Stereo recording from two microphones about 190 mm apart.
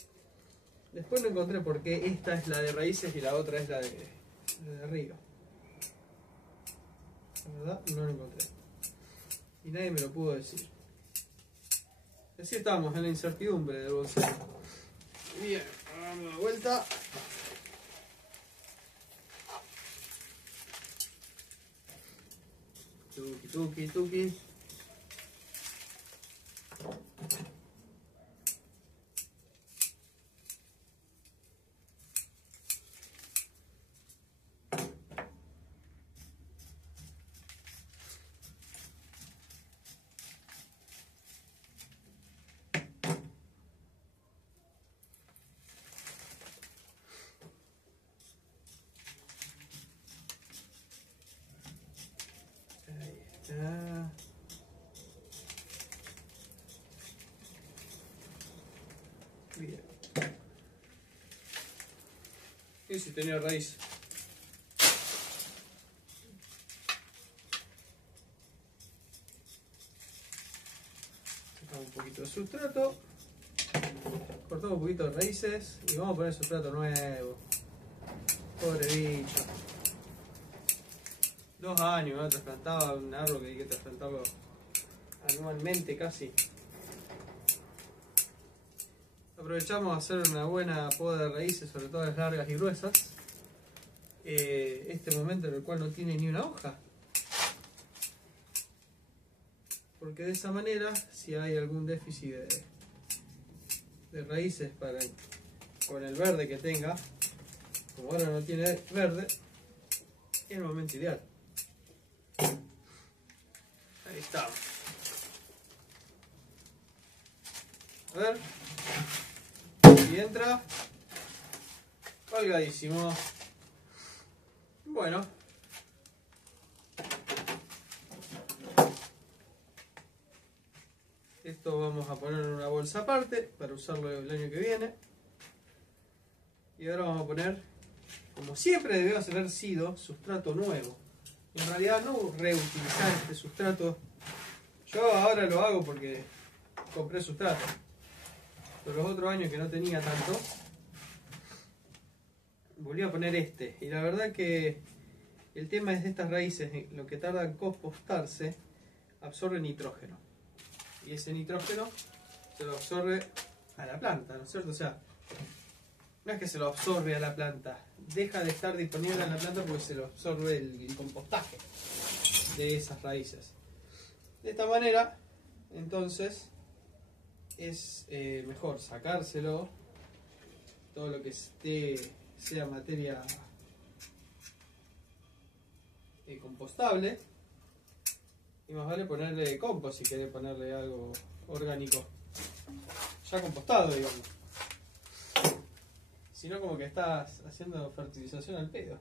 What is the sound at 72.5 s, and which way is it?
Speech, centre (ahead or behind).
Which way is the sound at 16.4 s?
Centre (ahead or behind).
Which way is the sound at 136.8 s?
Centre (ahead or behind).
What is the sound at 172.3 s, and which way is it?
Cutlery, 25° left (ahead or behind).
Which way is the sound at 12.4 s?
5° left (ahead or behind).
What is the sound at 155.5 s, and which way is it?
Speech, centre (ahead or behind).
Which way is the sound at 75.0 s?
Centre (ahead or behind).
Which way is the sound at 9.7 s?
5° left (ahead or behind).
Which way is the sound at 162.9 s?
5° left (ahead or behind).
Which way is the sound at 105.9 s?
Centre (ahead or behind).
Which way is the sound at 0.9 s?
5° left (ahead or behind).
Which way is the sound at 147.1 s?
10° left (ahead or behind).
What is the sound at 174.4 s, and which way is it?
Speech, 25° left (ahead or behind).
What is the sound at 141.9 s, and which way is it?
Speech, 5° left (ahead or behind).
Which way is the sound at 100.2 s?
Centre (ahead or behind).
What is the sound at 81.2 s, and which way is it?
Speech, centre (ahead or behind).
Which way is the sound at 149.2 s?
10° left (ahead or behind).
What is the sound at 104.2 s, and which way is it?
Speech, centre (ahead or behind).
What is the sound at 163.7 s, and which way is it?
Speech, 15° left (ahead or behind).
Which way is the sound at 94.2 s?
5° left (ahead or behind).